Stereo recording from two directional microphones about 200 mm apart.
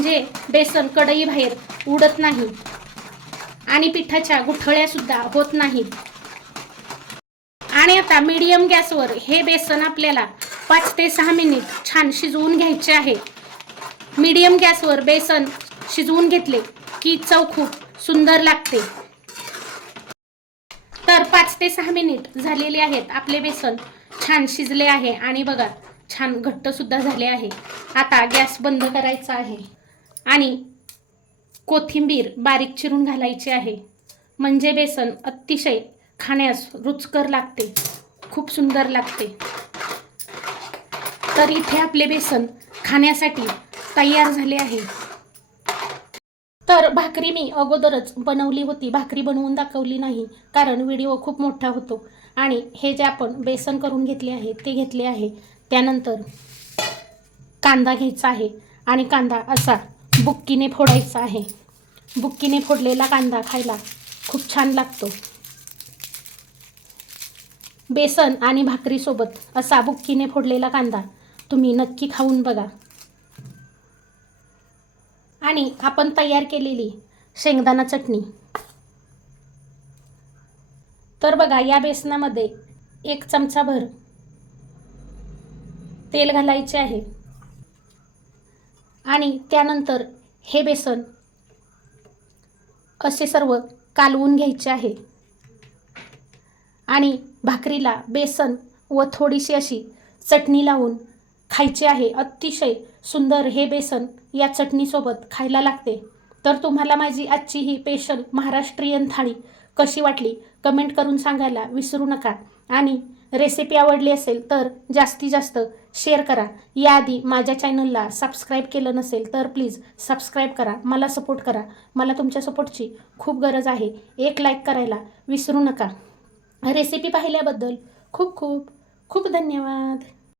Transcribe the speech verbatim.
म्हणजे बेसन कढई बाहेर उडत नाही आणि पिठाच्या गुठळ्या सुद्धा होत नाहीत. आणि आता मीडियम गॅसवर हे बेसन आपल्याला पाच ते सहा मिनिट छान शिजवून घ्यायचे आहे. मीडियम गॅसवर बेसन शिजवून घेतले की चव खूप सुंदर लागते. तर पाच ते सहा मिनिट झालेले आहेत. आपले बेसन छान शिजले आहे आणि बघा छान घट्ट सुद्धा झाले आहे. आता गॅस बंद करायचा आहे आणि कोथिंबीर बारीक चिरून घालायची आहे. म्हणजे बेसन अतिशय खाण्यास रुचकर लागते, खूप सुंदर लागते. तर इथे आपले बेसन खाण्यासाठी तयार झाले आहे. तर भाकरी मी अगोदरच बनवली होती, भाकरी बनवून दाखवली नाही कारण व्हिडिओ खूप मोठा होतो. आणि हे जे आपण बेसन करून घेतले आहे ते घेतले आहे. त्यानंतर कांदा घ्यायचा आहे आणि कांदा असा बुक्कीने फोडायचा आहे. बुक्कीने फोडलेला कांदा खायला खूप छान लागतो. बेसन आणि भाकरीसोबत असा बुक्कीने फोडलेला कांदा तुम्ही नक्की खाऊन बघा. आणि आपण तयार केलेली शेंगदाणा चटणी. तर बघा या बेसनामध्ये एक चमचाभर तेल घालायचे आहे आणि त्यानंतर हे बेसन असे सर्व कालवून घ्यायचे आहे. आणि भाकरीला बेसन व थोडीशी अशी चटणी लावून खायचे आहे. अतिशय सुंदर हे बेसन या चटणीसोबत खायला लागते. तर तुम्हाला माझी आजची ही स्पेशल महाराष्ट्रीयन थाळी कशी वाटली कमेंट करून सांगायला विसरू नका. आणि रेसिपी आवडली असेल तर जास्तीत जास्त शेअर करा. याआधी माझ्या चॅनलला सबस्क्राईब केलं नसेल तर प्लीज सबस्क्राईब करा, मला सपोर्ट करा. मला तुमच्या सपोर्टची खूप गरज आहे. एक लाईक करायला विसरू नका. रेसिपी पाहिल्याबद्दल खूप खूप खूप धन्यवाद.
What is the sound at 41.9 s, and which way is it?
A woman's voice, 50° right (ahead or behind).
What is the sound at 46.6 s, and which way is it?
A woman's voice, 20° right (ahead or behind).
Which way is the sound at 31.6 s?
45° right (ahead or behind).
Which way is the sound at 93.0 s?
25° right (ahead or behind).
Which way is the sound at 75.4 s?
35° right (ahead or behind).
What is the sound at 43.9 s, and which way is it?
Speech, 50° right (ahead or behind).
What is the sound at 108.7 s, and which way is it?
A child's voice, 25° right (ahead or behind).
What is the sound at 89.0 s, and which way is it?
A woman's voice, 30° right (ahead or behind).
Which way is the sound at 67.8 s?
30° right (ahead or behind).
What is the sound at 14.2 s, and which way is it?
A woman's voice, 50° right (ahead or behind).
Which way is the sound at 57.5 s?
25° right (ahead or behind).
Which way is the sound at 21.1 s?
55° right (ahead or behind).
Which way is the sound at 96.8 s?
25° right (ahead or behind).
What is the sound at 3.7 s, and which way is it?
A woman's voice, 45° right (ahead or behind).